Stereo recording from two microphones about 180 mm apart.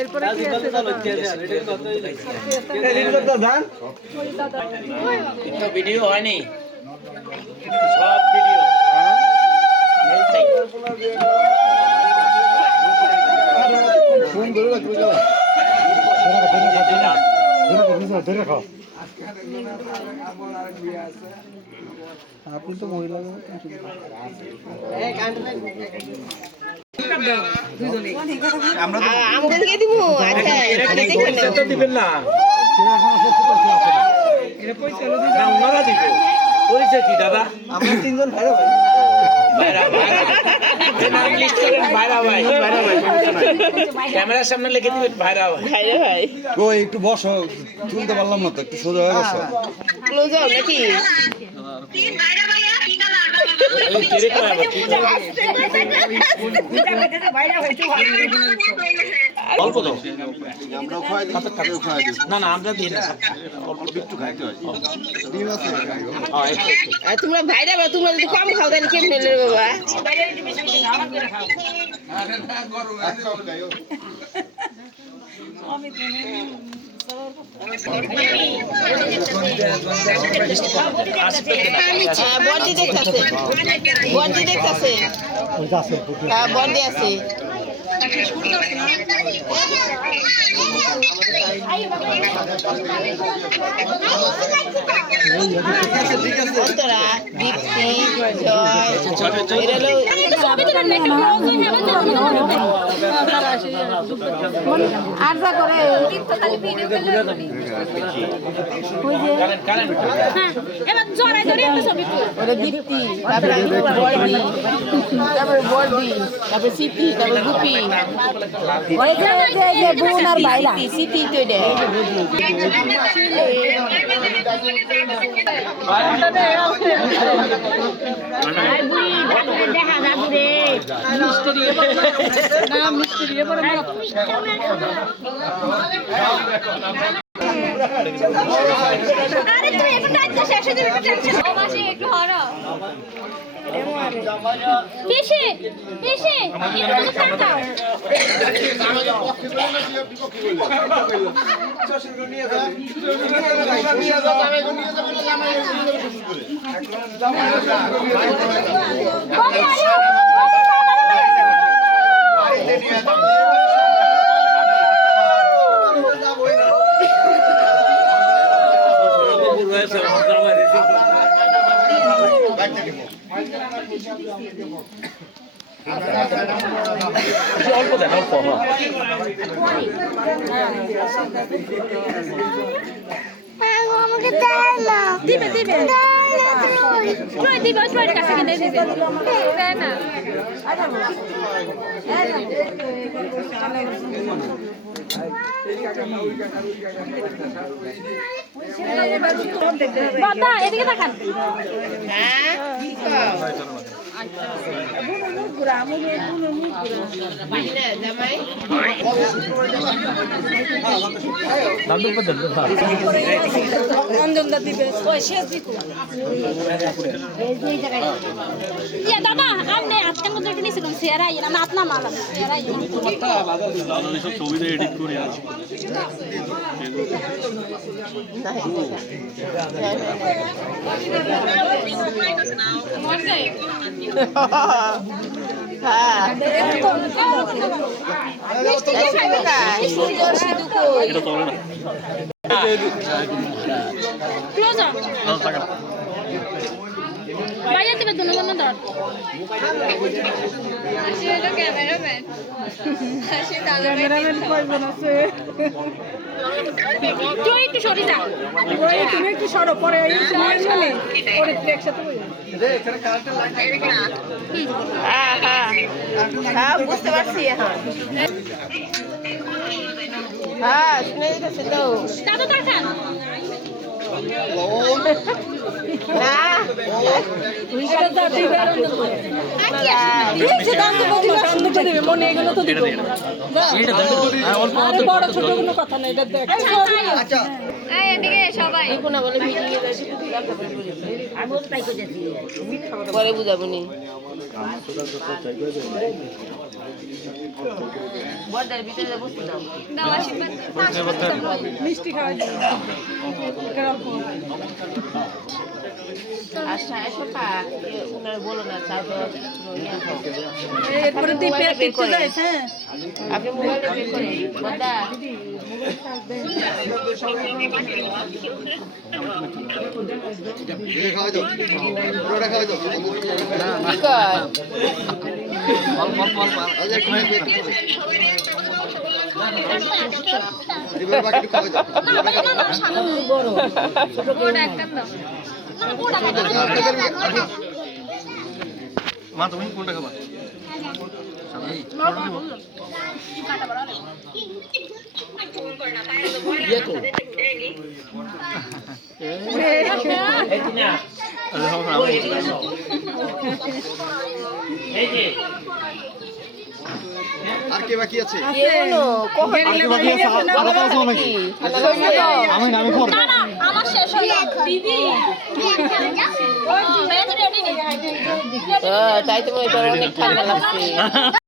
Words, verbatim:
এরপরে কি আছে দাদা এটা ভিডিও হয়নি সব ভিডিও ফোন ধরে রাখো যাও ধরে রাখো আপনি তো মহিলা এই কান্ডে আমরা তো আমগলকে দিব আচ্ছা এটা তো দিবেন না এটা পয়সা লদি না ওনারা দিব পরিচয় কি দাদা আমরা তিনজন ভাইরা ভাই ভাইরা ভাইরা নাম লিস্ট করেন ভাইরা ভাই ভাইরা ভাই ক্যামেরার সামনে লিখে দিবেন ভাইরা ভাই ভাইরা ভাই কই একটু বসো তুলতে পারলাম না তো একটু সোজা হয়ে বসো ক্লোজ আউট নাকি তিন ভাইরা ভাইয়া কি না এই কেরে কয় আবার কি ভাইরা ভাই তো অল্প দাও আমরা খাই দিই কত টাকা খাই দিই না না আমরা দিই না অল্প একটু খাইতে হয় দিন আছে হ্যাঁ একটু তোমরা ভাইরা বা তোমরা যদি কম খাও তাহলে কেমনে রে বাবা বাইরে একটু বেশি বেশি আমার করে খাও আরে না গরম আছে খাইও আমি তো বডি দেখতেছে বডি দেখতেছে হ্যাঁ বডি আছে ঠিক আছে তোরা দীপ্তি জয় এরালো আরজা করে খালি ভিডিও করে ওই যে হ্যাঁ এবার জড়াই ধরে একটা ছবি ওরে দীপ্তি তারপরে বডি তারপরে বডি তারপরে সিটি তারপরে গুপি ওই যে যে বোন আর ভাইলা সিটি তো দে আই বুই দেখা যাবো রে মিস্ত্রি না মিস্ত্রি রে বড় না আরে তুই একটু টাইট শেষ হয়ে যাবে টেনশন ও মাসি একটু হরো পিছে পিছে একটু তো থাকাও আমাদের পক্ষে বলে না কি বিপক্ষে বলে চশির গো নিয়ে যাও নিয়ে যাও আমি গো নিয়ে যাও বলে জামাই শুরু করে জামাই বাড়িতে নিয়ে যাও অল্প দেন অল্প আমাকে দাও না দিবে দিবে তুই দিবে তুই কাছে কিনে দিবে দেয় না বাবা এদিকে তাকান হ্যাঁ দাদা আপনি আজকে মধ্যে নিয়েছিলাম সেরাই না আপনার মালা সেরাই ছবিটা এডিট করে আছে Vaya te betul nonton dor. Asyik itu kameraman. Asyik tangan. Kameraman kau mana sih? Tuh itu sorry dah. Tuh itu ni tu sorry pore ini semua ni. Pore track satu. Deh, sekarang karakter lagi. Ah ah. Ah, buste bersih ya. Ah, sini kita situ. Satu terkan. Nah, kita tadi baru tu. Ini sedang tu bagi lah, sudah jadi memang ni kalau tu di. Ada baru छोटो कोनो कथा नहीं इधर देख. अच्छा. आये एदिके সবাই. কোন বলে মিটিং এ যাচ্ছি তো লাগতে পারে. আমি তো তাই কইছি. পরে বুঝাবো নি. বড়ার ভিতরে বসতে দাও। দাও আশীর্বাদ। মিষ্টি খাওয়া যায়। আচ্ছা এসো পা উনার বলো না চাইতো এরপরে তুই পেট পিটতে যাইছ হ্যাঁ আপনি মোবাইলে বের করেন বড়া এটা খাওয়া দাও পুরোটা খাওয়া দাও না না অল্প অল্প অল্প আজ একটু পেট পিটতে এবার বাকি খাওয়া দাও বড় ছোট বড় একটা দাও মা তুমি কোনটা খাবা ये तो আর কে বাকি আছে এনো কোহের বাকি আছে আলাদা আছে নাকি আমি না আমি করব না না আমার শেষ হলো দিদি ও রেডি নেই তাই তো এটা অনেক ঠান্ডা লাগছে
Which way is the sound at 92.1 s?
45° right (ahead or behind).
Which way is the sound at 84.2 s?
30° right (ahead or behind).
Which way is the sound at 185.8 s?
30° right (ahead or behind).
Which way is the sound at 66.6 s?
55° right (ahead or behind).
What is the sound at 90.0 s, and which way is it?
Children playing, 50° right (ahead or behind).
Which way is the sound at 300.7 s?
20° left (ahead or behind).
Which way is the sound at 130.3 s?
75° left (ahead or behind).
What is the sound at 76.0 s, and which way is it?
Speech, 60° right (ahead or behind).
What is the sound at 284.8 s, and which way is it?
Speech, 30° right (ahead or behind).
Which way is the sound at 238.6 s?
45° left (ahead or behind).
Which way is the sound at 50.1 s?
50° right (ahead or behind).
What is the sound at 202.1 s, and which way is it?
Speech, 45° right (ahead or behind).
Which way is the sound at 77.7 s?
55° right (ahead or behind).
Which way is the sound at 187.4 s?
50° right (ahead or behind).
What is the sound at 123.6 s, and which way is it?
A man's voice, 45° right (ahead or behind).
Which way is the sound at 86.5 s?
20° right (ahead or behind).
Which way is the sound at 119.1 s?
20° right (ahead or behind).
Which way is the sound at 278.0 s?
40° right (ahead or behind).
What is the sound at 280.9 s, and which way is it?
Chatter, 40° right (ahead or behind).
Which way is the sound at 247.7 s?
70° left (ahead or behind).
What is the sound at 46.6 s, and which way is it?
Speech, 45° right (ahead or behind).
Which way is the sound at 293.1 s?
30° right (ahead or behind).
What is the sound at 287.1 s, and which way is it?
A man's voice, 55° left (ahead or behind).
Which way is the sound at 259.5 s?
45° right (ahead or behind).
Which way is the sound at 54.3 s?
45° right (ahead or behind).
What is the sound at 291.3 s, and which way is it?
Speech, 15° right (ahead or behind).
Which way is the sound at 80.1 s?
60° right (ahead or behind).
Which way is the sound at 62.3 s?
45° left (ahead or behind).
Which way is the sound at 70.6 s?
65° right (ahead or behind).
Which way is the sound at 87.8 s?
50° right (ahead or behind).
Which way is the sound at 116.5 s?
25° right (ahead or behind).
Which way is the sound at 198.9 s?
55° right (ahead or behind).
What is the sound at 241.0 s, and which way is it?
Speech, centre (ahead or behind).